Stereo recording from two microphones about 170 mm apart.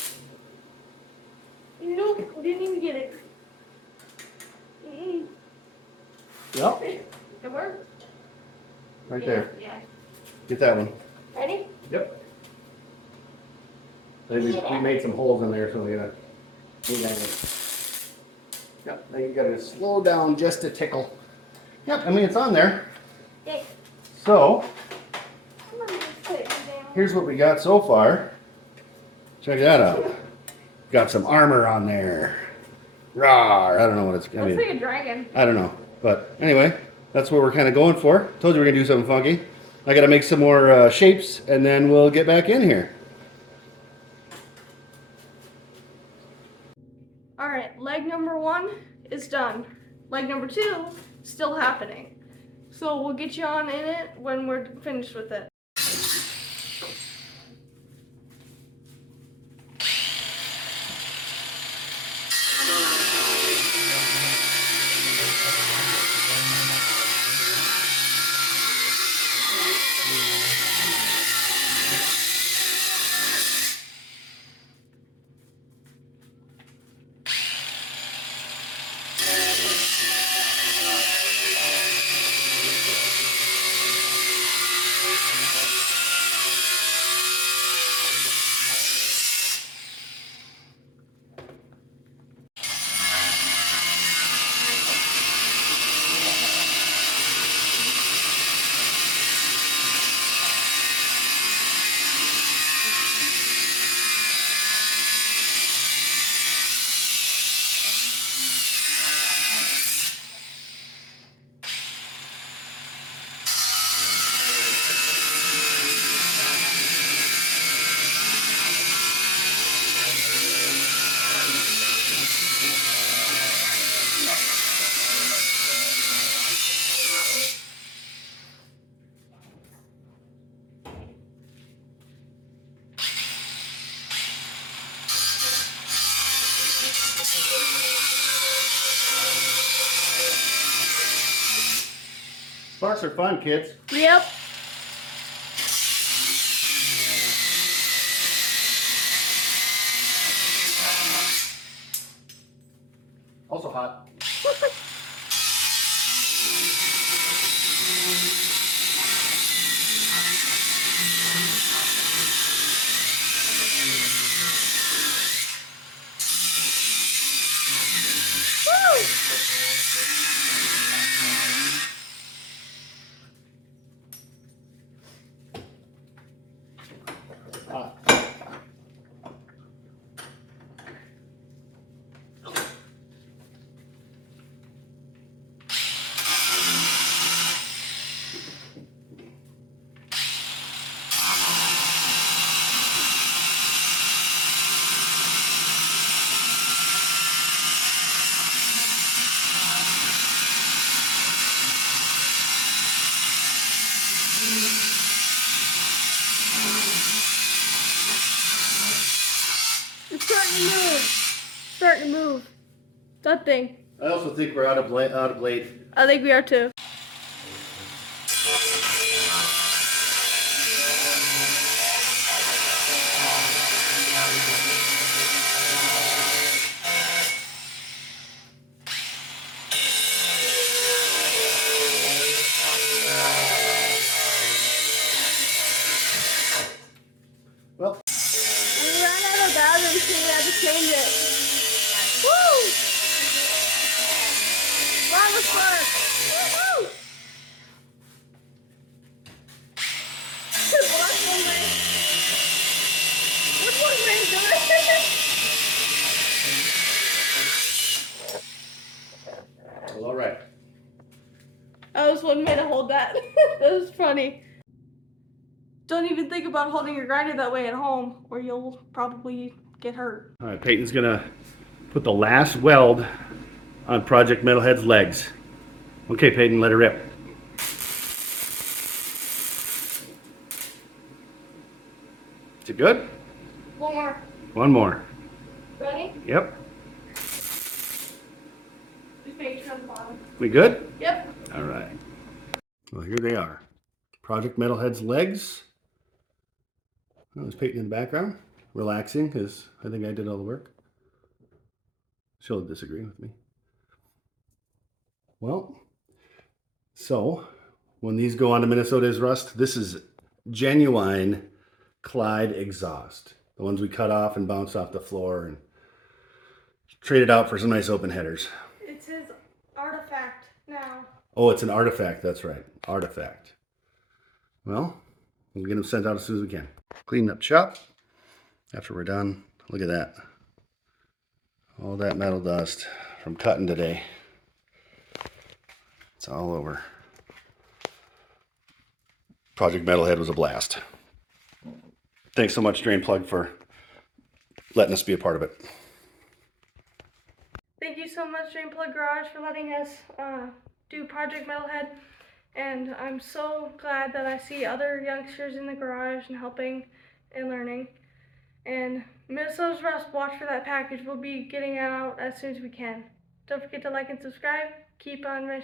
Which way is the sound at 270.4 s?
10° right (ahead or behind).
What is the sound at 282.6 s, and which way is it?
Speech, 10° right (ahead or behind).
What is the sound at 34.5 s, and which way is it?
A woman's voice, 5° right (ahead or behind).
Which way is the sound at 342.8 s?
10° left (ahead or behind).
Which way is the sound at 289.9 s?
10° right (ahead or behind).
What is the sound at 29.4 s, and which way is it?
Speech, 35° left (ahead or behind).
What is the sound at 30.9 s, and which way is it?
Speech, 35° left (ahead or behind).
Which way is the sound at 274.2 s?
10° right (ahead or behind).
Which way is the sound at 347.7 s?
5° right (ahead or behind).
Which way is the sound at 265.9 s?
5° left (ahead or behind).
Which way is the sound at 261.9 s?
55° left (ahead or behind).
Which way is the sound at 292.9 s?
Centre (ahead or behind).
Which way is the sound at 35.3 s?
40° left (ahead or behind).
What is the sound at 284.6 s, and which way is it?
Speech, 10° right (ahead or behind).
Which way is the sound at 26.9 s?
20° left (ahead or behind).